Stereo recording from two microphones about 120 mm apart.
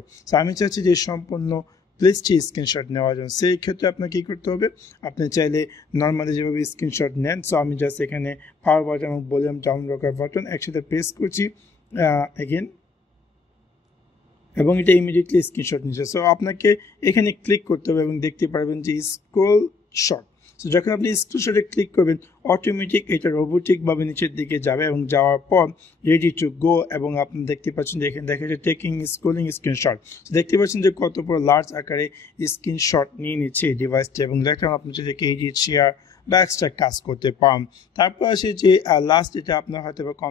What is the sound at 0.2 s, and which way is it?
A man's voice, 30° left (ahead or behind).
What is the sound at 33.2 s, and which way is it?
Speech, 15° left (ahead or behind).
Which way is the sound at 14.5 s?
15° left (ahead or behind).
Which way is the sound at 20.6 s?
25° left (ahead or behind).